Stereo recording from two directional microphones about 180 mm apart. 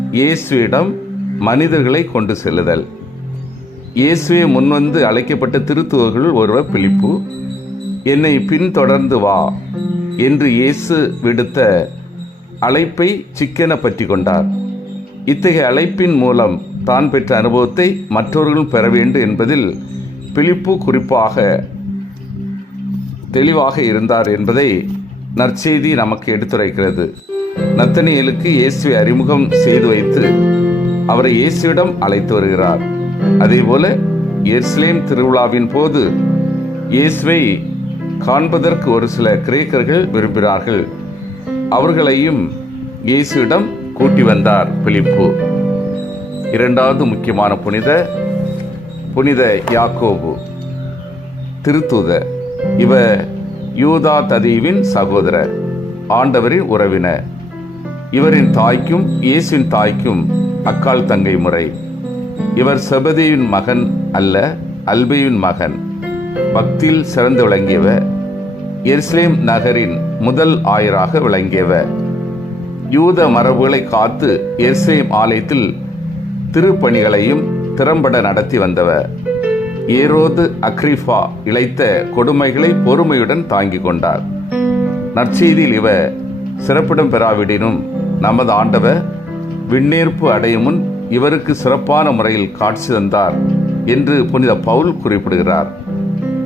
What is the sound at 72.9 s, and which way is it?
Speech, 15° left (ahead or behind).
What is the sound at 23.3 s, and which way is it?
Speech, 25° left (ahead or behind).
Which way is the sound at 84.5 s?
10° right (ahead or behind).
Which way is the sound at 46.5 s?
10° left (ahead or behind).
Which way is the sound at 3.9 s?
15° left (ahead or behind).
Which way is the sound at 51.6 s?
15° left (ahead or behind).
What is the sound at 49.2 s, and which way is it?
Speech, 15° left (ahead or behind).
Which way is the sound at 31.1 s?
20° left (ahead or behind).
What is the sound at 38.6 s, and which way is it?
Speech, 15° left (ahead or behind).